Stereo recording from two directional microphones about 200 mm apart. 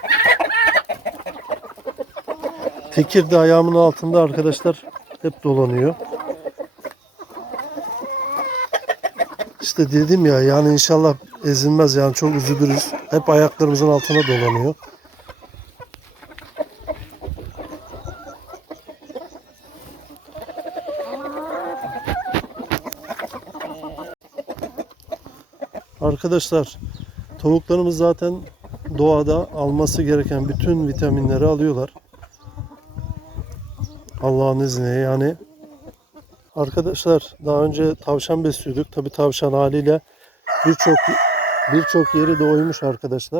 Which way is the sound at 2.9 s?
5° left (ahead or behind).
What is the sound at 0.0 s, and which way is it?
Chicken, 50° left (ahead or behind).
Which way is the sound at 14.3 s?
Centre (ahead or behind).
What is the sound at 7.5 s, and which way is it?
Chicken, 55° left (ahead or behind).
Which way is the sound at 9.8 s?
5° left (ahead or behind).